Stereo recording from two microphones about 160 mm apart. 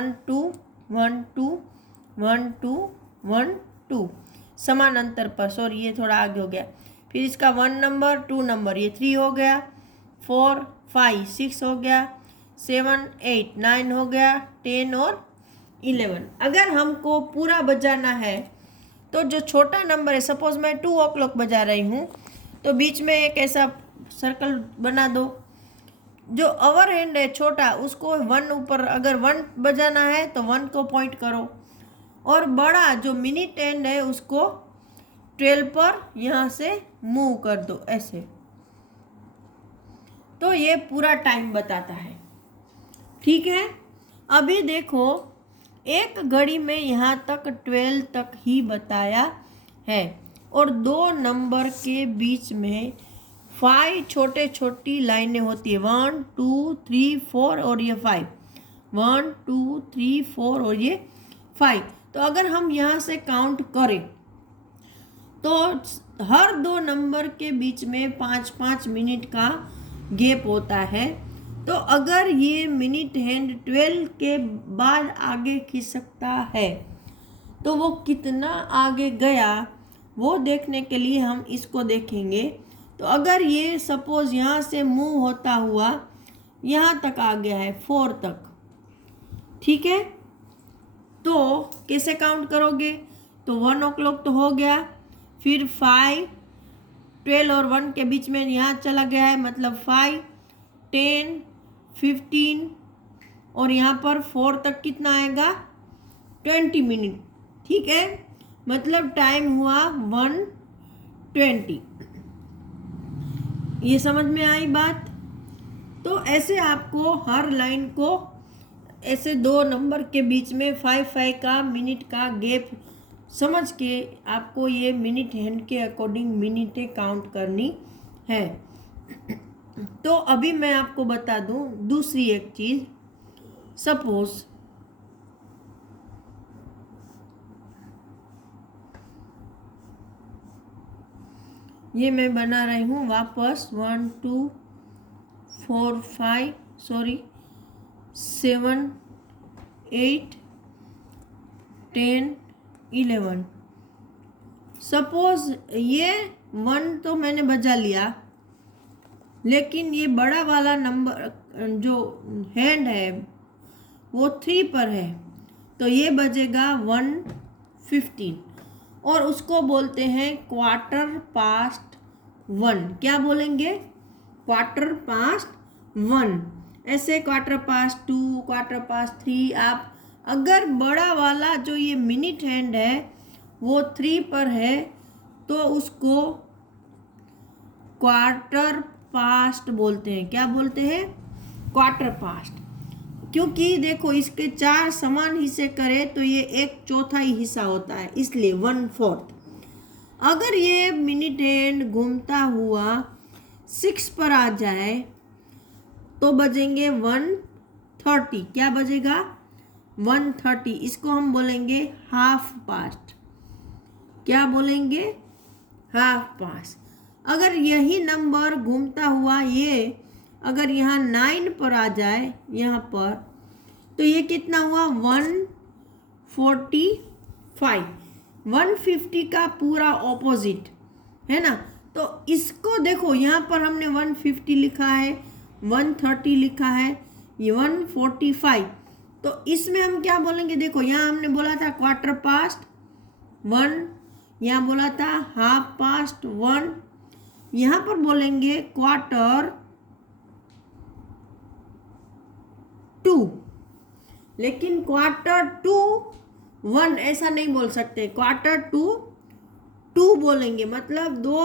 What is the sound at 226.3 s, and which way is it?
A woman's voice, 70° right (ahead or behind).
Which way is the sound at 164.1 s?
55° right (ahead or behind).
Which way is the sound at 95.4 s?
45° right (ahead or behind).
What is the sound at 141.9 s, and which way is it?
A woman's voice, 55° right (ahead or behind).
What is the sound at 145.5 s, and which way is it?
Speech, 60° right (ahead or behind).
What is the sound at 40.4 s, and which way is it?
A woman's voice, 60° right (ahead or behind).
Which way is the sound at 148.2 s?
60° right (ahead or behind).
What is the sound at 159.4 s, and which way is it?
A woman's voice, 60° right (ahead or behind).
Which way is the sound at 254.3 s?
55° right (ahead or behind).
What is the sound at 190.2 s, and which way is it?
A woman's voice, 60° right (ahead or behind).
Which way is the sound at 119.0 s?
50° right (ahead or behind).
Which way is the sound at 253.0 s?
65° right (ahead or behind).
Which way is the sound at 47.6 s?
45° right (ahead or behind).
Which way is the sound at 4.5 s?
55° right (ahead or behind).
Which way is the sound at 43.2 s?
35° right (ahead or behind).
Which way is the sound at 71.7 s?
60° right (ahead or behind).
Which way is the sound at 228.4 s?
55° right (ahead or behind).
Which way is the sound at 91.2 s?
45° right (ahead or behind).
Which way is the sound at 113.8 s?
40° right (ahead or behind).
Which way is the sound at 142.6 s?
55° right (ahead or behind).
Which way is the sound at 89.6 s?
40° right (ahead or behind).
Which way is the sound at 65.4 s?
45° right (ahead or behind).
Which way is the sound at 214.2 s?
70° right (ahead or behind).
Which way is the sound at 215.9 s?
60° right (ahead or behind).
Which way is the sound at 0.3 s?
55° right (ahead or behind).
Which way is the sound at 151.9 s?
55° right (ahead or behind).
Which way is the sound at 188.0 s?
60° right (ahead or behind).